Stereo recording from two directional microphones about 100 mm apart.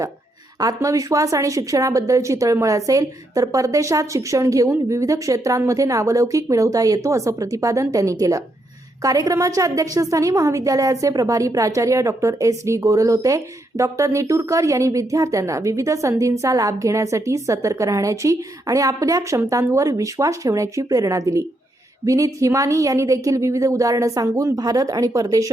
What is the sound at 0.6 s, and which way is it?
A woman's voice, 35° right (ahead or behind).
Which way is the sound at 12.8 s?
35° right (ahead or behind).